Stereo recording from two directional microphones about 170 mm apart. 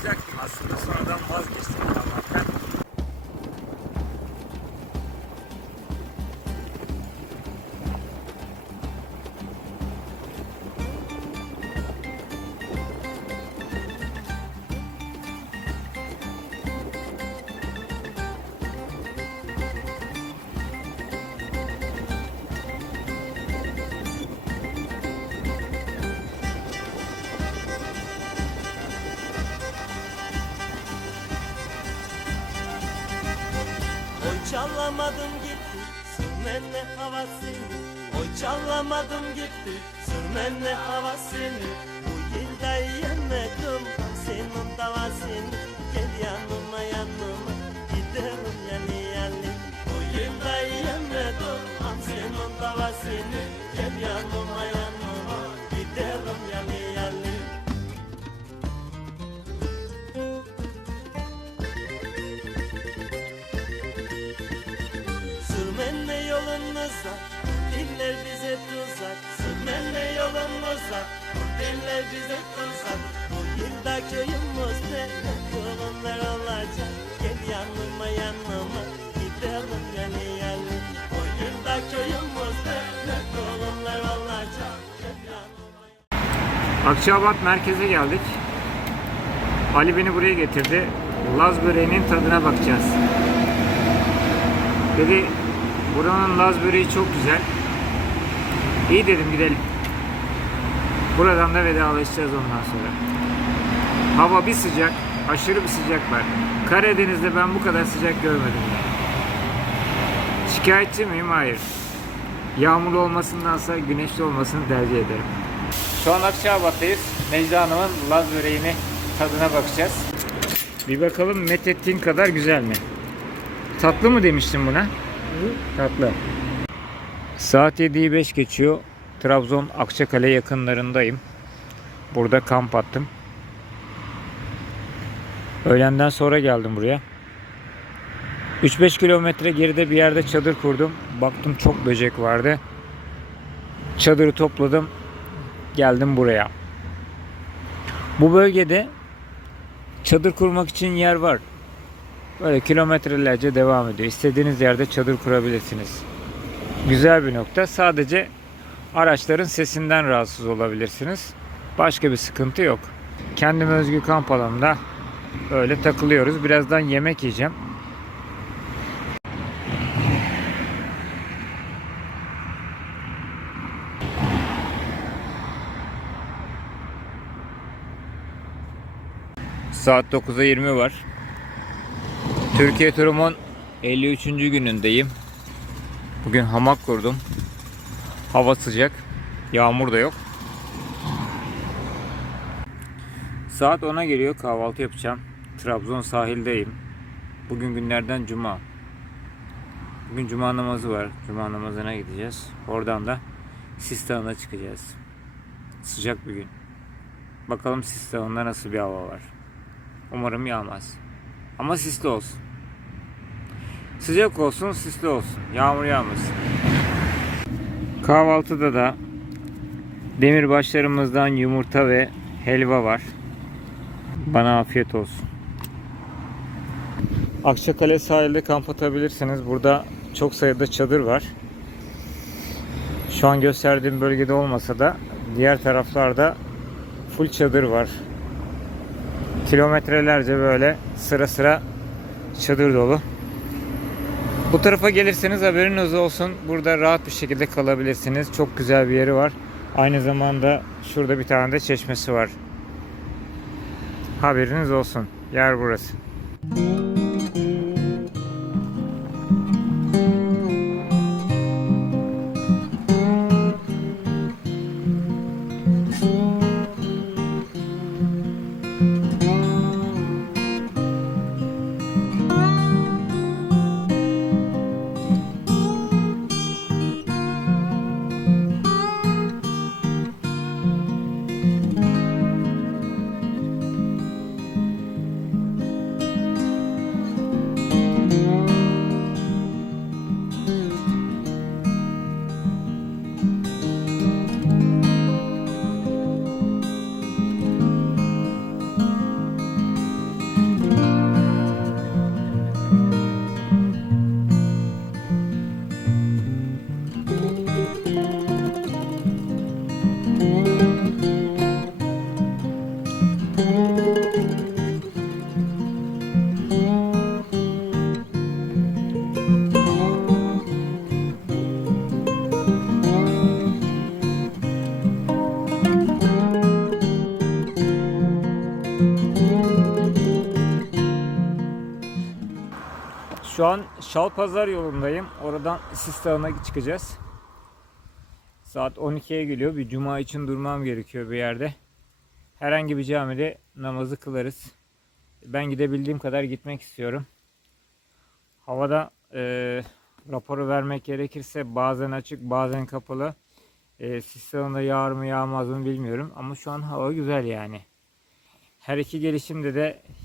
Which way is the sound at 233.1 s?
35° left (ahead or behind).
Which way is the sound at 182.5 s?
15° left (ahead or behind).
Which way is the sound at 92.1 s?
5° left (ahead or behind).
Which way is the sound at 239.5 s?
20° left (ahead or behind).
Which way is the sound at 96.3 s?
5° left (ahead or behind).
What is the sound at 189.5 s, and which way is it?
Speech, 40° left (ahead or behind).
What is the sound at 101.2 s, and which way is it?
Speech, 5° left (ahead or behind).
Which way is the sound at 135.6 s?
30° left (ahead or behind).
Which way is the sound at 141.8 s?
Centre (ahead or behind).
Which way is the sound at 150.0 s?
50° left (ahead or behind).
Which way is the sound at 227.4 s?
40° left (ahead or behind).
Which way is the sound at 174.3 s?
Centre (ahead or behind).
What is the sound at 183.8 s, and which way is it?
Speech, 45° left (ahead or behind).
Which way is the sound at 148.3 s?
35° left (ahead or behind).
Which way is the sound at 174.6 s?
25° left (ahead or behind).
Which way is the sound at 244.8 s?
5° left (ahead or behind).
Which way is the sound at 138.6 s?
40° left (ahead or behind).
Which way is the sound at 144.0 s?
20° left (ahead or behind).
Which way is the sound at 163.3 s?
15° left (ahead or behind).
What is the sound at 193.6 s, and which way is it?
Speech, 15° left (ahead or behind).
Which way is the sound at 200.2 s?
10° left (ahead or behind).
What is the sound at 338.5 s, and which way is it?
Speech, 5° left (ahead or behind).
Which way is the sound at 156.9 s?
20° left (ahead or behind).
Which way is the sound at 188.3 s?
30° left (ahead or behind).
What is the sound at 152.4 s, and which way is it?
Speech, 25° left (ahead or behind).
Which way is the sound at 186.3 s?
20° left (ahead or behind).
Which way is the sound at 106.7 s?
5° left (ahead or behind).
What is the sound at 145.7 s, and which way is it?
Speech, 20° left (ahead or behind).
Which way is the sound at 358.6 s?
Centre (ahead or behind).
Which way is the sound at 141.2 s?
55° left (ahead or behind).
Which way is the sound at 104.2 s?
5° left (ahead or behind).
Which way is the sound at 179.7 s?
15° left (ahead or behind).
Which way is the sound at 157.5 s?
5° left (ahead or behind).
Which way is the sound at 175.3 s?
90° left.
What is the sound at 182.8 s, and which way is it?
Speech, 25° left (ahead or behind).